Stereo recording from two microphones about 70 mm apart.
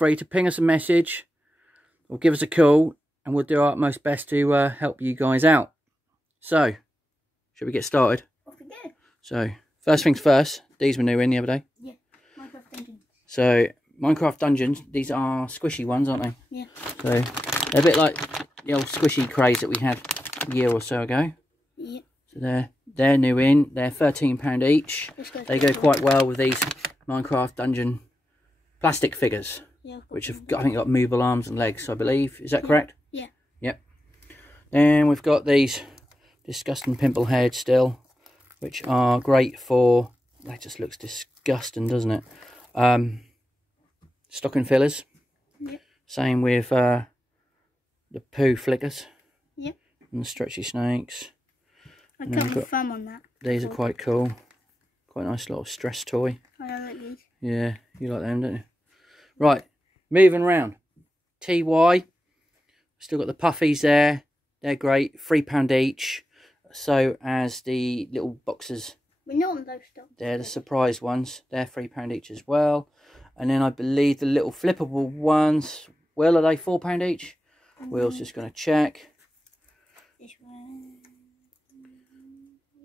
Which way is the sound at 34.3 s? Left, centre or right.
Left.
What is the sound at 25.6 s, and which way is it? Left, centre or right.
Speech, centre.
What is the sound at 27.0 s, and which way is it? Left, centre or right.
Speech, left.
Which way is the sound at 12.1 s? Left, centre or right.
Centre.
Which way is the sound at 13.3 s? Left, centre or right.
Centre.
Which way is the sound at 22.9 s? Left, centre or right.
Left.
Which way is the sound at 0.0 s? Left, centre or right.
Centre.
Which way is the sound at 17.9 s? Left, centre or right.
Centre.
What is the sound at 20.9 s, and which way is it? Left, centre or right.
Speech, centre.